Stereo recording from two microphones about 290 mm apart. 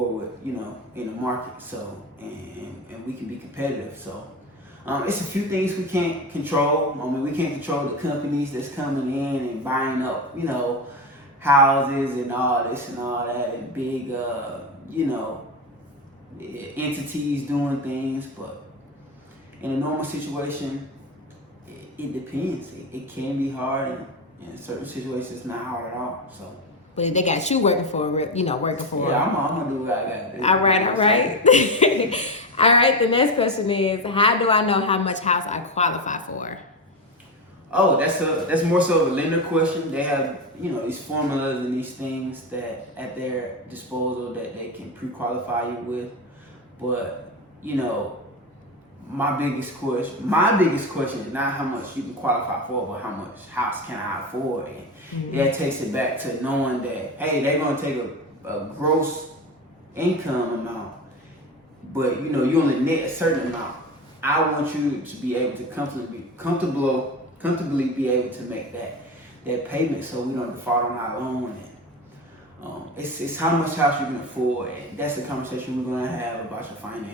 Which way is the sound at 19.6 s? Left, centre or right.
Centre.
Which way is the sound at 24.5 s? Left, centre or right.
Centre.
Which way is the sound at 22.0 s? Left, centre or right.
Centre.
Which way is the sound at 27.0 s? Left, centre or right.
Left.